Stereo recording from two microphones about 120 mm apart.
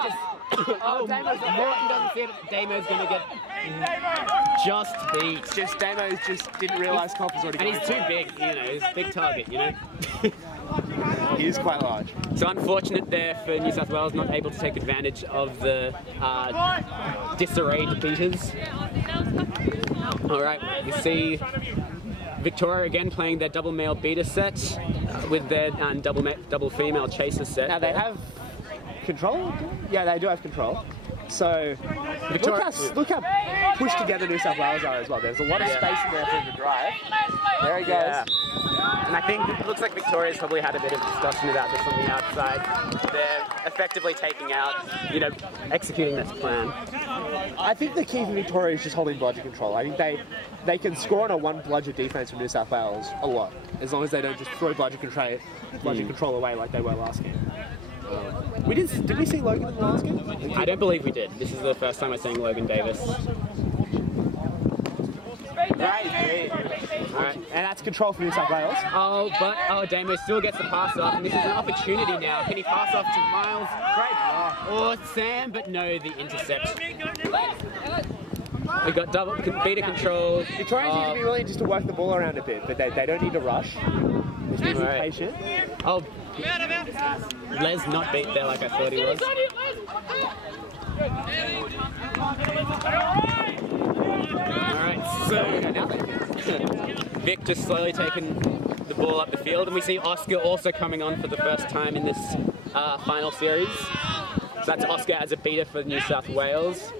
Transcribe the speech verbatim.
Just, oh, Damo's, Morton doesn't see it. Damo's going to get just beat. Just Damo's just didn't realise Copp was already going. And he's too big, you know, he's a big target, you know. He is quite large. So unfortunate there for New South Wales, not able to take advantage of the uh, disarrayed beaters. Alright, you see Victoria again playing their double male beater set uh, with their um, double, double female chaser set. Now they have control? Yeah, they do have control. So Victoria, look, how, look how pushed together New South Wales are as well. There's a lot of yeah. space in there for him to drive. There he goes. Yeah. And I think it looks like Victoria's probably had a bit of discussion about this on the outside. They're effectively taking out, you know, executing this plan. I think the key for Victoria is just holding bludger control. I think they they can score on a one bludger defense from New South Wales a lot, as long as they don't just throw bludger control, bludger mm. control away like they were last game. We did. Did we see Logan in the last game? I don't believe we did. This is the first time we're seeing Logan Davis. Right, Alright, and that's control for New South Wales. Oh, but oh, Damo still gets the pass off, and this is an opportunity now. Can he pass off to Miles? Great block. Or Sam, but no, the intercept. We got double beater control. Victorians uh, need to be willing just to work the ball around a bit, but they they don't need to rush. Just need to be patient. Oh. Les not beat there like I thought he was. Alright, so Vic just slowly taking the ball up the field, and we see Oscar also coming on for the first time in this uh, final series. So that's Oscar as a beater for New South Wales.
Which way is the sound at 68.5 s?
40° right (ahead or behind).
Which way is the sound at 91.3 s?
15° left (ahead or behind).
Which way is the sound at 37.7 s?
30° right (ahead or behind).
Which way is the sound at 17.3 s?
50° right (ahead or behind).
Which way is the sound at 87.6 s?
55° right (ahead or behind).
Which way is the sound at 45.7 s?
30° right (ahead or behind).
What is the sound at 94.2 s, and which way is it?
Speech, 10° left (ahead or behind).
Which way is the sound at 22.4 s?
50° right (ahead or behind).